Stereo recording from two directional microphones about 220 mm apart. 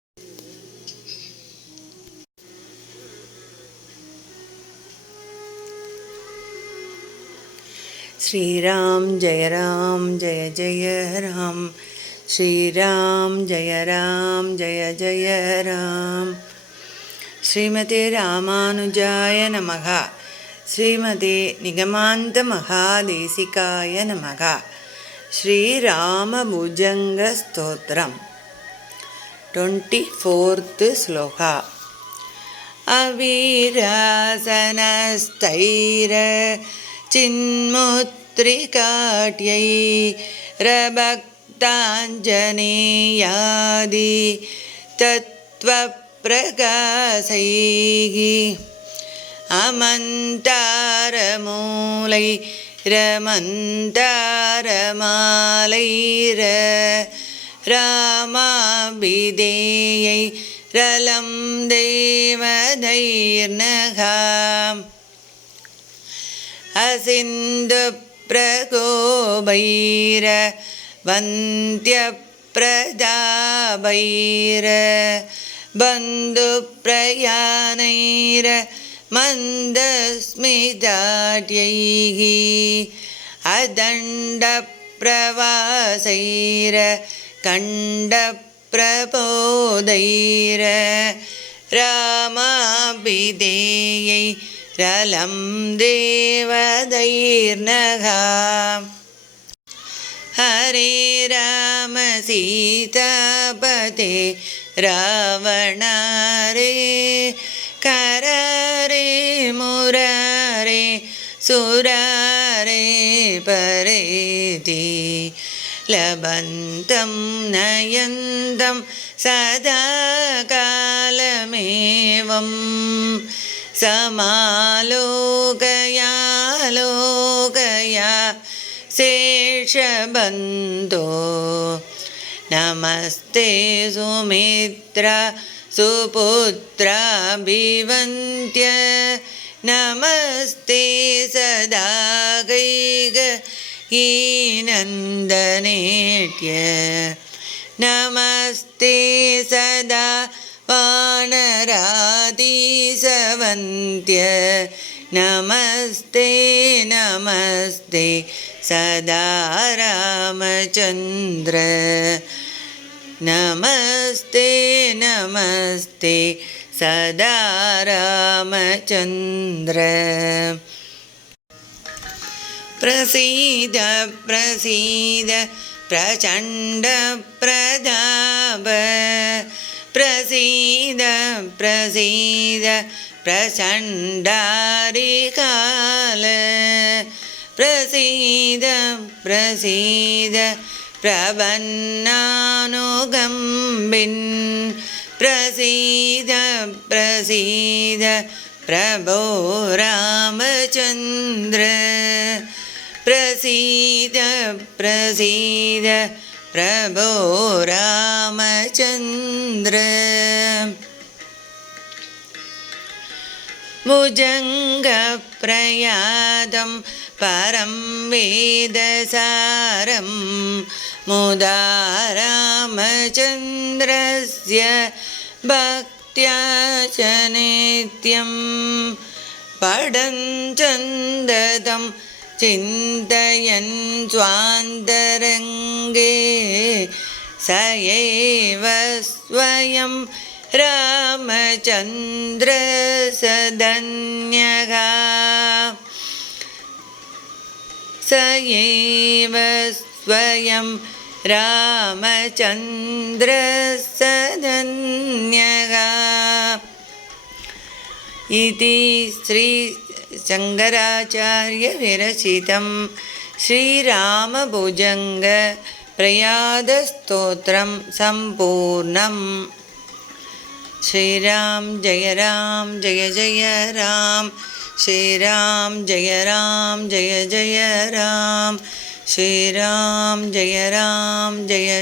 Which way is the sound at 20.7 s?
15° right (ahead or behind).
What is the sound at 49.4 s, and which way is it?
Speech, centre (ahead or behind).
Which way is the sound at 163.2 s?
10° right (ahead or behind).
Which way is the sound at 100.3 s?
5° right (ahead or behind).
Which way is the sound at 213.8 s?
15° right (ahead or behind).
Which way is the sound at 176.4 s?
15° right (ahead or behind).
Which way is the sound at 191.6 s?
20° right (ahead or behind).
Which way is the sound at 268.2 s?
20° right (ahead or behind).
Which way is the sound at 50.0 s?
15° right (ahead or behind).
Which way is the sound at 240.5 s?
10° right (ahead or behind).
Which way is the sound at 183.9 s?
15° right (ahead or behind).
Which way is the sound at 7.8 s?
Centre (ahead or behind).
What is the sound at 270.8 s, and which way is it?
Music, 10° right (ahead or behind).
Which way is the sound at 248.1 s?
15° right (ahead or behind).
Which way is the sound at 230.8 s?
20° right (ahead or behind).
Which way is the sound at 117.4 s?
10° right (ahead or behind).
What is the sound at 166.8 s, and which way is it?
Mantra, 10° right (ahead or behind).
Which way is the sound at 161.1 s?
25° right (ahead or behind).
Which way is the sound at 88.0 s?
10° right (ahead or behind).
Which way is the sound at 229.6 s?
Centre (ahead or behind).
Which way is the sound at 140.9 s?
10° right (ahead or behind).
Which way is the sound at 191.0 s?
5° right (ahead or behind).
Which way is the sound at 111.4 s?
10° right (ahead or behind).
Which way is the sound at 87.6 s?
25° right (ahead or behind).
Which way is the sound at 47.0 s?
15° right (ahead or behind).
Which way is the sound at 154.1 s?
15° right (ahead or behind).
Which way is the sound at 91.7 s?
Centre (ahead or behind).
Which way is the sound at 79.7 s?
10° right (ahead or behind).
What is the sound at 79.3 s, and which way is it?
Mantra, 20° right (ahead or behind).